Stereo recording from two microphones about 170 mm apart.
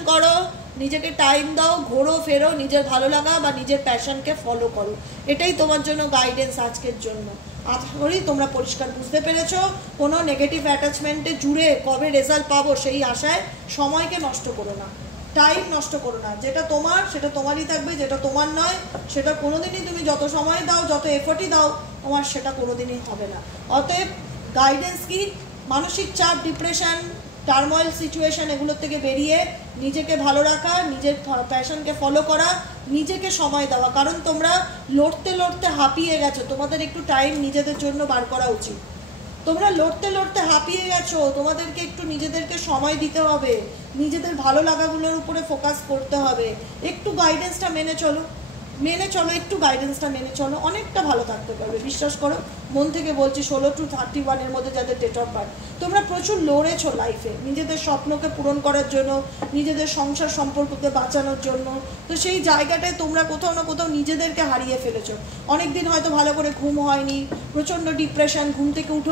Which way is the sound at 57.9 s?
45° right (ahead or behind).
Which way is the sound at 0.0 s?
45° right (ahead or behind).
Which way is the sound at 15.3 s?
50° right (ahead or behind).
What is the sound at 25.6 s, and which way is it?
A woman's voice, 40° right (ahead or behind).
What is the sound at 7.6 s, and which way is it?
A woman's voice, 40° right (ahead or behind).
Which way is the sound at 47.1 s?
40° right (ahead or behind).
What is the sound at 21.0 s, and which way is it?
A woman's voice, 45° right (ahead or behind).